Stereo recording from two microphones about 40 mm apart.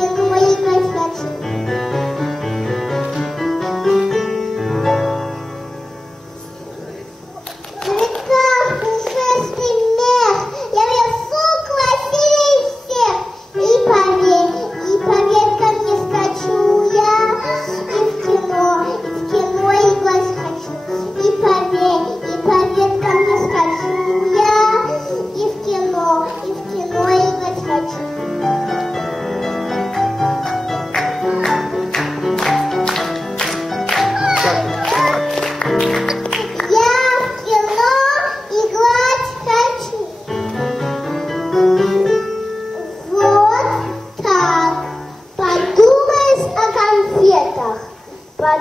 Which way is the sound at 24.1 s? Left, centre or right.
Centre.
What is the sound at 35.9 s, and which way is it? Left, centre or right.
Music, centre.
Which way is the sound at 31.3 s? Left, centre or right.
Centre.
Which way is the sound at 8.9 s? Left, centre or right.
Centre.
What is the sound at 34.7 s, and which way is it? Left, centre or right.
Music, centre.